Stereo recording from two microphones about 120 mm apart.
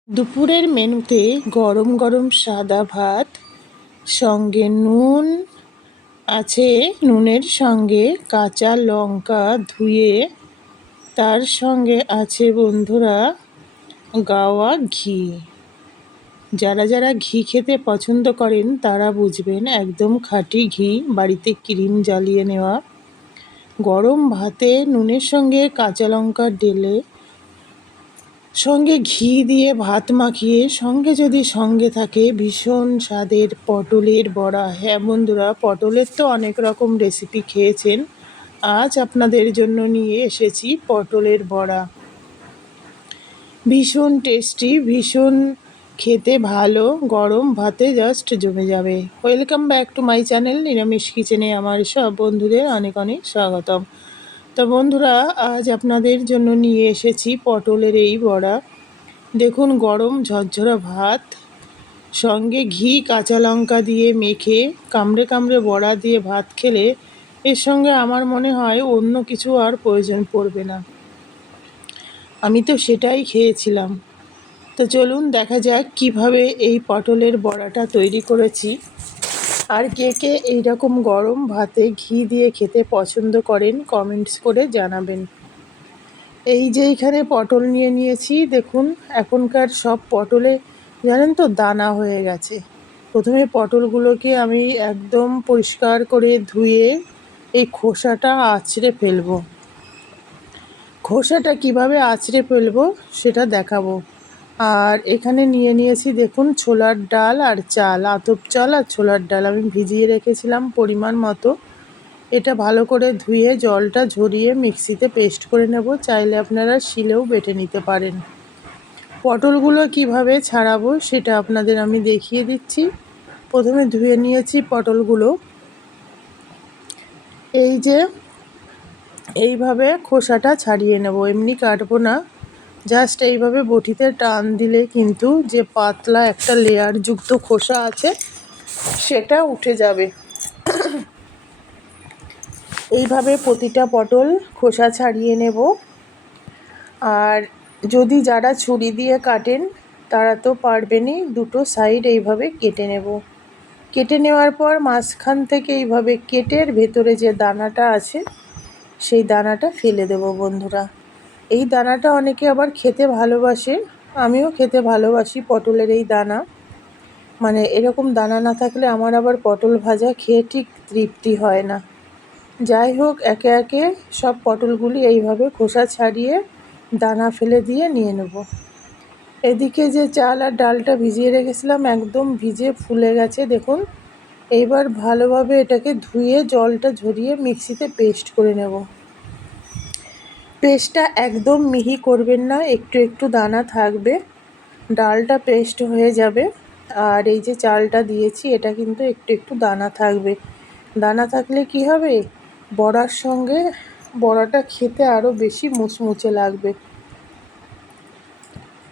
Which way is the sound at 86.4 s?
35° left (ahead or behind).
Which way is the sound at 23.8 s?
40° left (ahead or behind).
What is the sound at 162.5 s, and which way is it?
Speech, 25° left (ahead or behind).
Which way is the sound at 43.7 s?
35° left (ahead or behind).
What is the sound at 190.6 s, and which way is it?
A woman's voice, 25° left (ahead or behind).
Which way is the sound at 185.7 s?
25° left (ahead or behind).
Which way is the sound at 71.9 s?
40° left (ahead or behind).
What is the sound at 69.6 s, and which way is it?
Speech, 40° left (ahead or behind).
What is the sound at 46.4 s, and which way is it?
Speech, 40° left (ahead or behind).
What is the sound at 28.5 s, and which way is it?
Speech, 40° left (ahead or behind).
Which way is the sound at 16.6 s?
45° left (ahead or behind).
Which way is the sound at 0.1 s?
40° left (ahead or behind).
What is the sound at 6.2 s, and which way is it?
A woman's voice, 45° left (ahead or behind).